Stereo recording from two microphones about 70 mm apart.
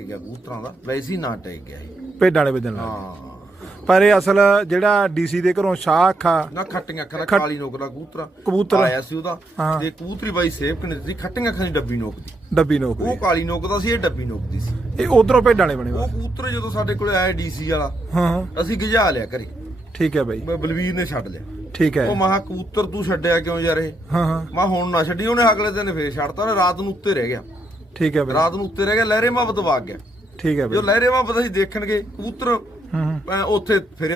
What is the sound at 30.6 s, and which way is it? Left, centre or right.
A man's voice, left.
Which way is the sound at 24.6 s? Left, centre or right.
Left.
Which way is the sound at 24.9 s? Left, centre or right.
Left.